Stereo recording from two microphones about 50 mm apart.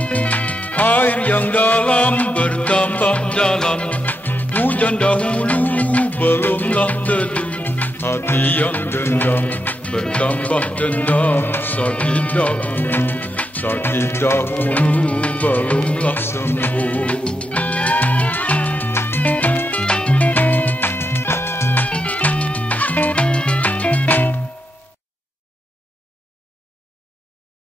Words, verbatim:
Air yang dalam bertambah dalam, hujan dahulu belumlah teduh. Hati yang dendam bertambah dendam, sakit dahulu, sakit dahulu belumlah sembuh.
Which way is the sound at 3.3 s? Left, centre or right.
Centre.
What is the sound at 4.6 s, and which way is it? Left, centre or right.
Music, left.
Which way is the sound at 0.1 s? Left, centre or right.
Left.